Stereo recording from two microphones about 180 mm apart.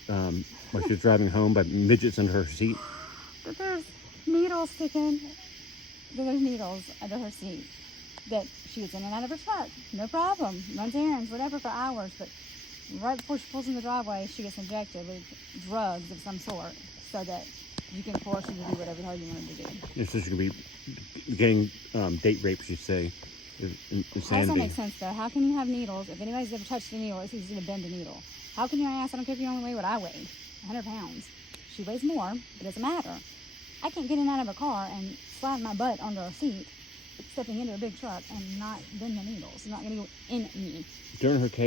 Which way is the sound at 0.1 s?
30° left (ahead or behind).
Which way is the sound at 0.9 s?
30° left (ahead or behind).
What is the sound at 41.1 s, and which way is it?
Cricket, 35° left (ahead or behind).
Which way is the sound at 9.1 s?
15° right (ahead or behind).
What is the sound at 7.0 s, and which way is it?
Speech, 15° right (ahead or behind).